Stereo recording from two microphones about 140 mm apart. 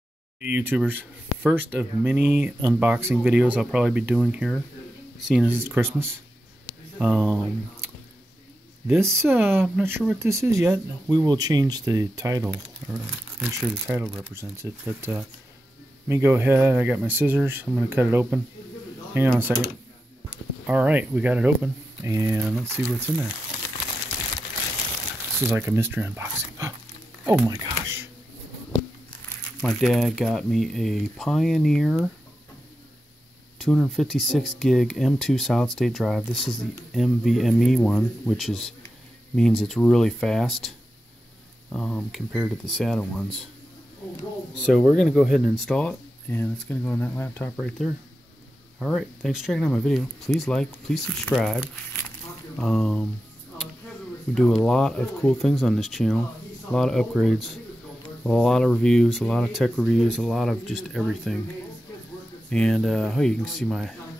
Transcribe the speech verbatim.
Hey YouTubers, first of many unboxing videos I'll probably be doing here, seeing as it's Christmas. Um, this, uh, I'm not sure what this is yet. We will change the title, or make sure the title represents it. But uh, let me go ahead, I got my scissors, I'm going to cut it open. Hang on a second. Alright, we got it open, and let's see what's in there. This is like a mystery unboxing. Oh my gosh. My dad got me a Pioneer two fifty-six gig M two solid state drive. This is the M V M E one, which is means it's really fast um, compared to the SATA ones. So we're going to go ahead and install it, and it's going to go on that laptop right there. Alright, thanks for checking out my video. Please like, please subscribe. Um, we do a lot of cool things on this channel, a lot of upgrades. A lot of reviews, a lot of tech reviews, a lot of just everything. And uh, oh, you can see my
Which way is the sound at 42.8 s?
5° left (ahead or behind).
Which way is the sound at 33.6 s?
5° left (ahead or behind).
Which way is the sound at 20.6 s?
10° right (ahead or behind).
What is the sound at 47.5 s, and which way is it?
Speech, centre (ahead or behind).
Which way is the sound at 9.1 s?
15° right (ahead or behind).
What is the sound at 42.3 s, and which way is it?
Speech, 5° right (ahead or behind).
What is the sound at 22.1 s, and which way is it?
Speech, 20° right (ahead or behind).